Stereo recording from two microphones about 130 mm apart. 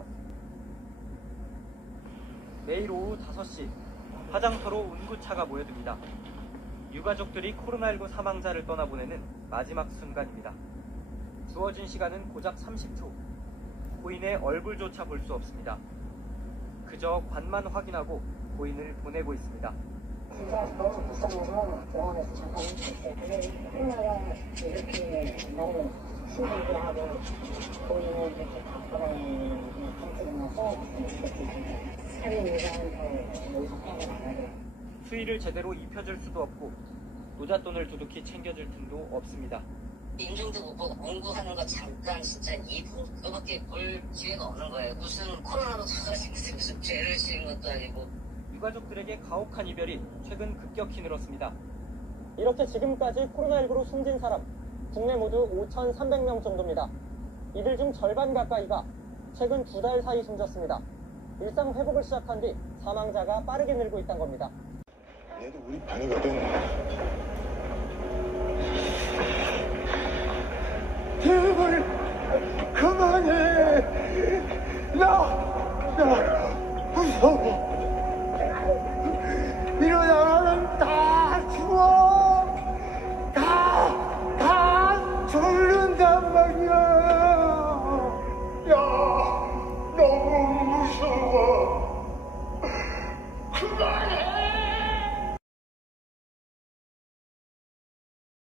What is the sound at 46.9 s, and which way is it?
A man's voice, 20° right (ahead or behind).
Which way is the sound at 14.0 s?
15° right (ahead or behind).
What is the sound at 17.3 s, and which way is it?
Speech, 35° right (ahead or behind).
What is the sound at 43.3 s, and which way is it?
Speech, 15° right (ahead or behind).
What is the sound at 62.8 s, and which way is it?
Speech, 15° right (ahead or behind).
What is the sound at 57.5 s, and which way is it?
Speech, 15° right (ahead or behind).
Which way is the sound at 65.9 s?
15° right (ahead or behind).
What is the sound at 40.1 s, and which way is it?
Speech, 15° right (ahead or behind).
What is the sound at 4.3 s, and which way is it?
A man's voice, 15° right (ahead or behind).